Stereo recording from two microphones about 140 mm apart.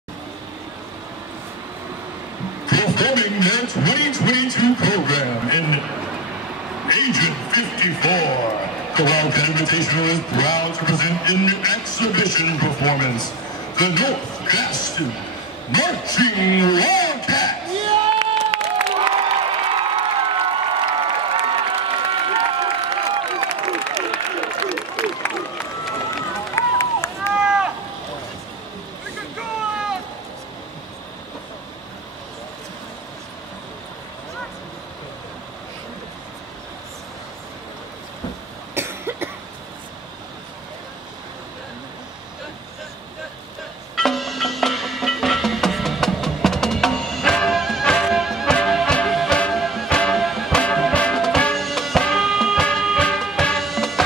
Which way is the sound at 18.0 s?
40° right (ahead or behind).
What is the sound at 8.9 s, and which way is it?
A man's voice, 30° left (ahead or behind).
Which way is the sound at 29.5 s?
5° right (ahead or behind).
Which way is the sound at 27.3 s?
5° right (ahead or behind).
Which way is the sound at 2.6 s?
30° left (ahead or behind).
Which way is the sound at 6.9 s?
30° left (ahead or behind).